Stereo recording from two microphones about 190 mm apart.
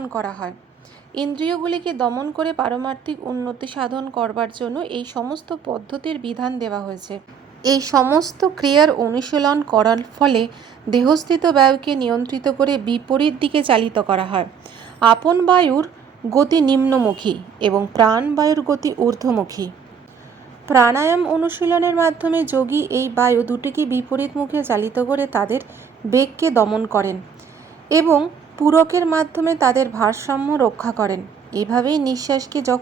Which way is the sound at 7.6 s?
20° right (ahead or behind).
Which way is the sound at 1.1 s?
25° right (ahead or behind).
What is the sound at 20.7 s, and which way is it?
A woman's voice, 15° right (ahead or behind).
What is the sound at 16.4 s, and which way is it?
A woman's voice, 20° right (ahead or behind).